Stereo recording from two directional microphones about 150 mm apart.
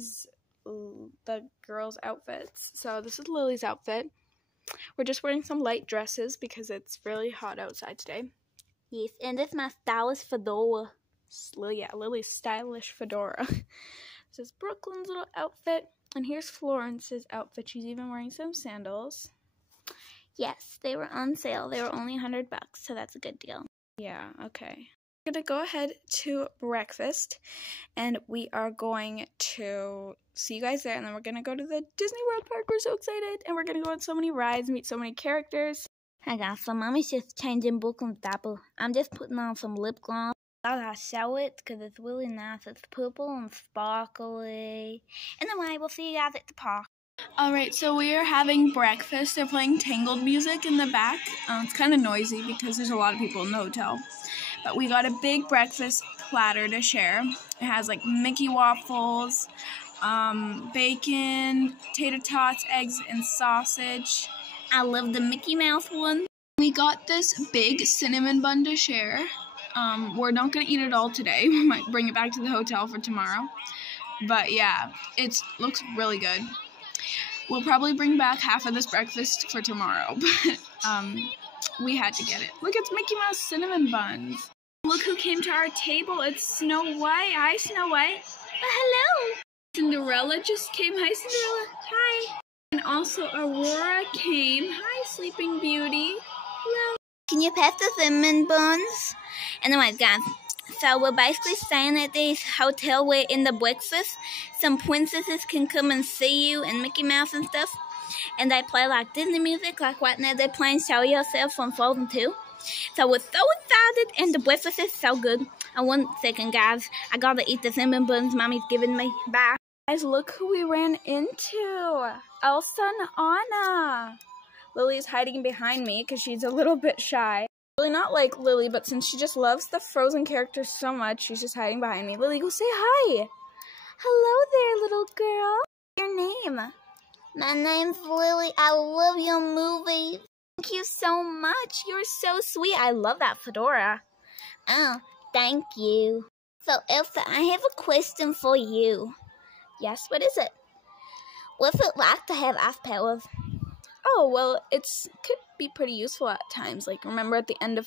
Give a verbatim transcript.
the girls' outfits. So this is Lily's outfit. We're just wearing some light dresses because it's really hot outside today. Yes, and it's my stylish fedora. Yeah, Lily's stylish fedora. This is Brooklyn's little outfit. And here's Florence's outfit. She's even wearing some sandals. Yes, they were on sale. They were only a hundred bucks, so that's a good deal. Yeah, okay. We're going to go ahead to breakfast, and we are going to see you guys there, and then we're going to go to the Disney World Park. We're so excited, and we're going to go on so many rides, meet so many characters. Hi guys, so Mommy's just changing Brooklyn's diaper. I'm just putting on some lip gloss. I thought I'd show it because it's really nice. It's purple and sparkly. Anyway, we'll see you guys at the park. Alright, so we are having breakfast. They're playing Tangled music in the back. Um, it's kind of noisy because there's a lot of people in the hotel. But we got a big breakfast platter to share. It has like Mickey waffles, um, bacon, tater tots, eggs, and sausage. I love the Mickey Mouse one. We got this big cinnamon bun to share. Um, we're not going to eat it all today. We might bring it back to the hotel for tomorrow. But yeah, it looks really good. We'll probably bring back half of this breakfast for tomorrow. But um, we had to get it. Look, it's Mickey Mouse cinnamon buns. Look who came to our table. It's Snow White. Hi, Snow White. Uh, hello. Cinderella just came. Hi, Cinderella. Hi. And also Aurora came. Hi, Sleeping Beauty. Hello. Can you pass the cinnamon buns? Anyways, guys, so we're basically staying at this hotel where in the breakfast, some princesses can come and see you and Mickey Mouse and stuff. And they play like Disney music, like right now they're playing Show Yourself from Frozen two. So we're so excited, and the breakfast is so good. And one second, guys, I gotta eat the cinnamon buns Mommy's giving me. Bye. Guys, look who we ran into. Elsa and Anna. Lily's hiding behind me because she's a little bit shy. Really not like Lily, but since she just loves the Frozen characters so much, she's just hiding behind me. Lily, go say hi. Hello there, little girl. What's your name? My name's Lily. I love your movie. Thank you so much. You're so sweet. I love that fedora. Oh, thank you. So, Elsa, I have a question for you. Yes, what is it? What's it like to have ice powers? Oh, well, it's could be pretty useful at times. Like, remember at the end of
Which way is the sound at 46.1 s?
5° left (ahead or behind).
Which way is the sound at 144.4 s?
40° left (ahead or behind).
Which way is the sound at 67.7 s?
10° left (ahead or behind).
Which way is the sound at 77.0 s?
10° left (ahead or behind).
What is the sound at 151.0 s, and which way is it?
A woman's voice, 35° left (ahead or behind).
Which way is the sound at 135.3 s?
20° left (ahead or behind).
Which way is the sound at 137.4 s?
25° left (ahead or behind).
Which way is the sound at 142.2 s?
50° left (ahead or behind).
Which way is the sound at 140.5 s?
5° left (ahead or behind).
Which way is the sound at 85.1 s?
10° left (ahead or behind).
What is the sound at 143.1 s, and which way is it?
Speech, 10° left (ahead or behind).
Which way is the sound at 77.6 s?
15° left (ahead or behind).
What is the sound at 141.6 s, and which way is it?
A woman's voice, 30° left (ahead or behind).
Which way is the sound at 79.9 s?
10° left (ahead or behind).